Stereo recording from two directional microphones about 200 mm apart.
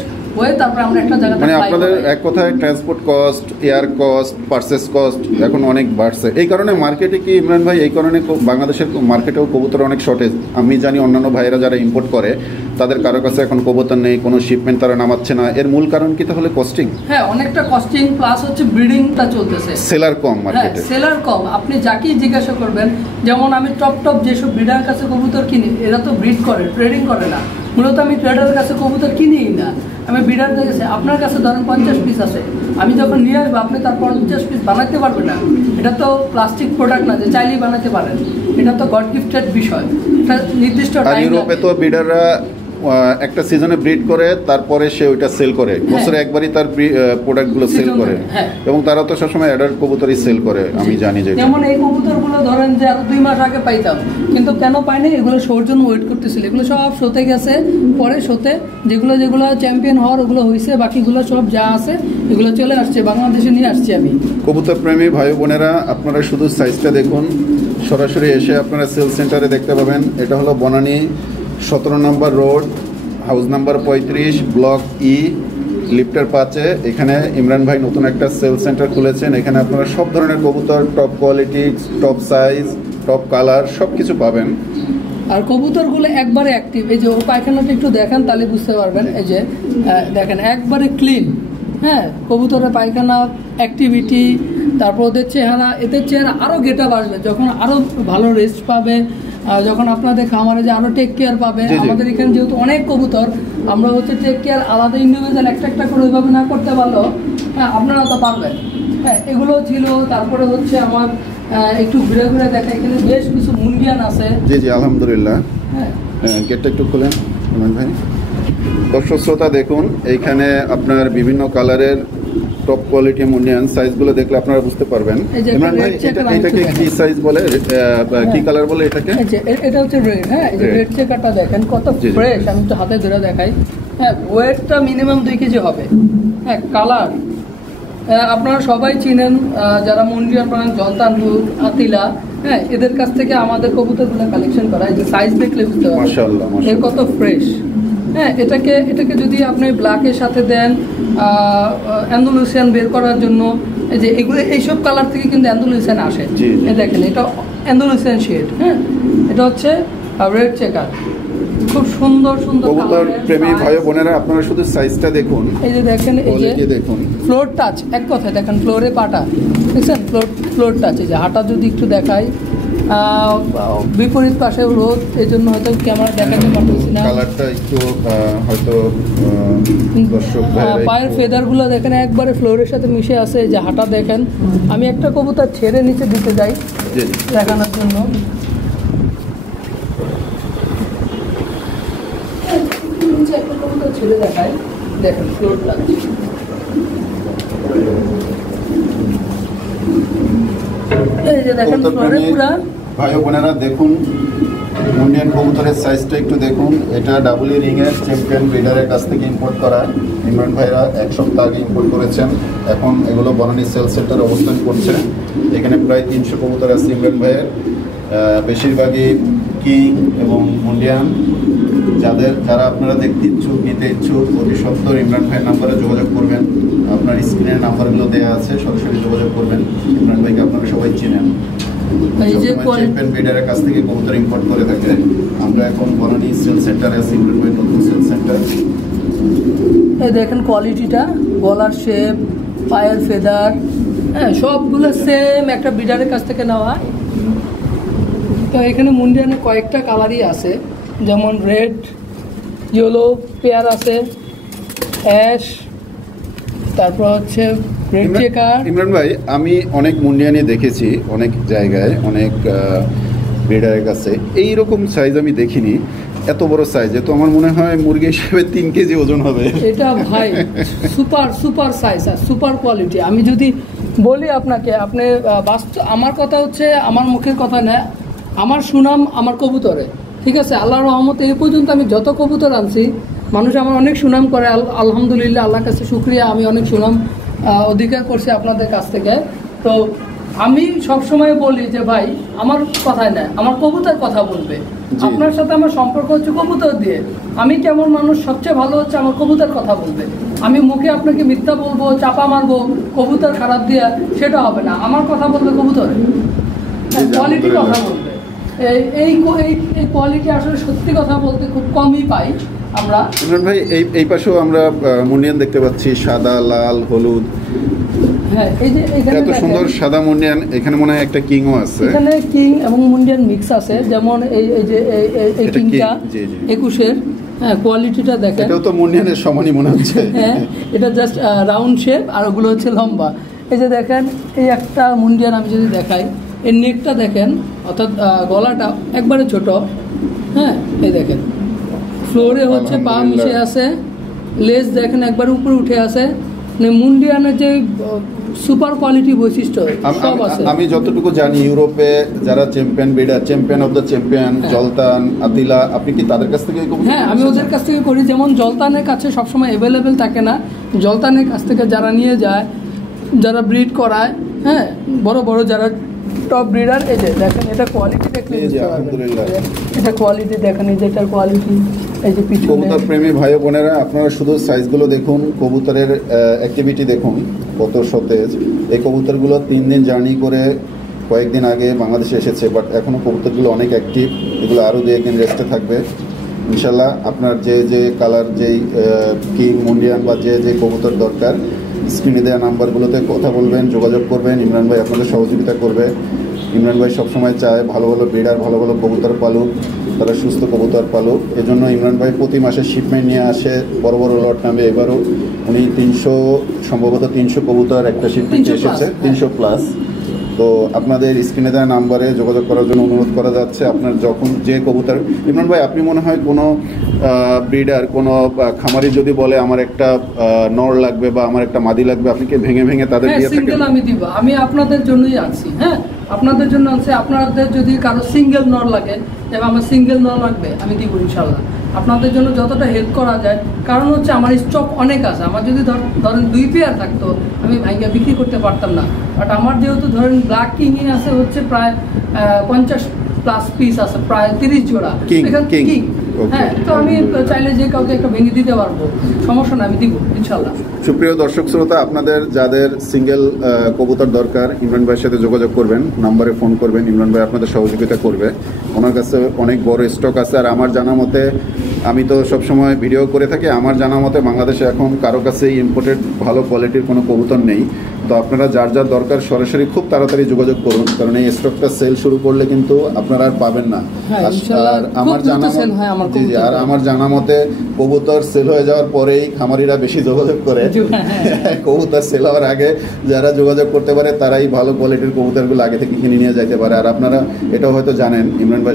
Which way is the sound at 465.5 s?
10° right (ahead or behind).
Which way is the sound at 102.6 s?
45° left (ahead or behind).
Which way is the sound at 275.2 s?
40° left (ahead or behind).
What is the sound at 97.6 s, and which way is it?
Speech, 35° left (ahead or behind).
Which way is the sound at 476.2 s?
20° right (ahead or behind).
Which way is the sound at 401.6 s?
15° right (ahead or behind).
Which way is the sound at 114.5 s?
15° right (ahead or behind).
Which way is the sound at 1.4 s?
10° right (ahead or behind).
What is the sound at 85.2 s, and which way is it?
A woman's voice, 45° left (ahead or behind).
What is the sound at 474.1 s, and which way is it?
Speech, 25° left (ahead or behind).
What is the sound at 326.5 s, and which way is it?
A woman's voice, 30° left (ahead or behind).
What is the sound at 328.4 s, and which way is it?
Speech, 10° right (ahead or behind).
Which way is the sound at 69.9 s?
20° right (ahead or behind).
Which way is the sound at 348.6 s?
25° left (ahead or behind).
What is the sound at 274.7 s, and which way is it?
Speech, 25° left (ahead or behind).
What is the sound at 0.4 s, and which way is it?
A woman's voice, 5° left (ahead or behind).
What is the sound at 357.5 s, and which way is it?
Speech, 30° left (ahead or behind).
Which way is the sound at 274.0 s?
10° left (ahead or behind).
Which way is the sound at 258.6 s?
5° right (ahead or behind).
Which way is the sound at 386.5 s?
20° right (ahead or behind).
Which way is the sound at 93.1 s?
40° left (ahead or behind).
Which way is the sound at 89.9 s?
45° left (ahead or behind).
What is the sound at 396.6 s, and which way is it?
A man's voice, 20° right (ahead or behind).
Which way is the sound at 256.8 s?
40° left (ahead or behind).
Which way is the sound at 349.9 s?
5° right (ahead or behind).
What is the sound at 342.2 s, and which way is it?
A woman's voice, 25° left (ahead or behind).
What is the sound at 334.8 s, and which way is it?
A woman's voice, 20° left (ahead or behind).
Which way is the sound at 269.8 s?
35° left (ahead or behind).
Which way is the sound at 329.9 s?
25° left (ahead or behind).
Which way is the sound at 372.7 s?
10° right (ahead or behind).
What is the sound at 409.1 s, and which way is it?
A man's voice, 10° right (ahead or behind).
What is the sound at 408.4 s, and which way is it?
A man's voice, 25° left (ahead or behind).